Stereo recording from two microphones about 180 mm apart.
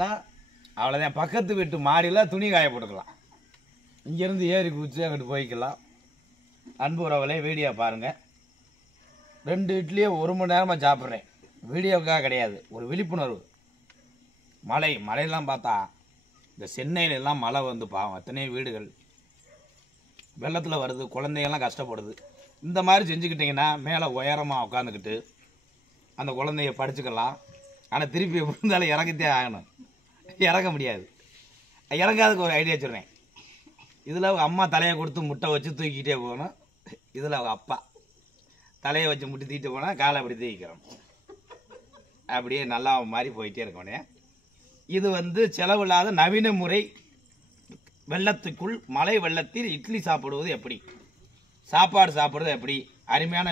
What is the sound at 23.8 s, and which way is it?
A man's voice, 10° right (ahead or behind).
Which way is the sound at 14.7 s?
5° right (ahead or behind).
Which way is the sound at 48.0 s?
10° right (ahead or behind).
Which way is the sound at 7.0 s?
25° right (ahead or behind).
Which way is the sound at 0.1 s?
25° right (ahead or behind).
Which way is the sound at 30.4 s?
5° right (ahead or behind).